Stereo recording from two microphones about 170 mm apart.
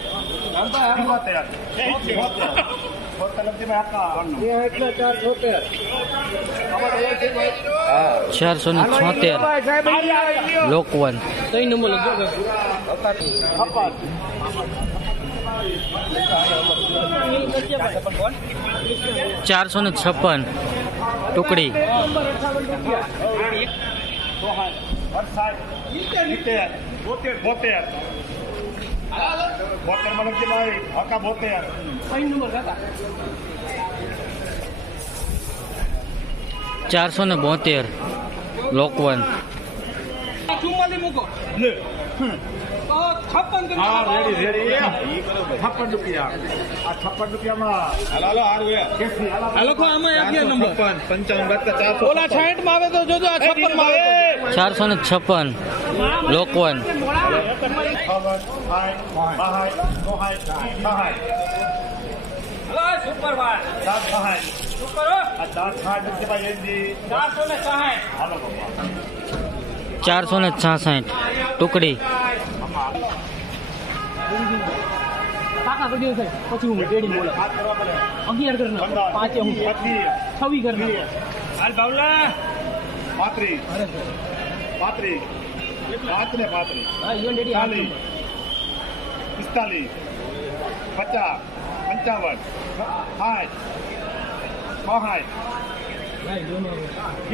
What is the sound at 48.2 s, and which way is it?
A man's voice, 90° left.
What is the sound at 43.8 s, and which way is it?
A man's voice, 25° left (ahead or behind).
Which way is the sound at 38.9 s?
Centre (ahead or behind).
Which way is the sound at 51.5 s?
65° left (ahead or behind).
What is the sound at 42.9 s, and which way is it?
A man's voice, 70° left (ahead or behind).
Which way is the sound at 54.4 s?
Centre (ahead or behind).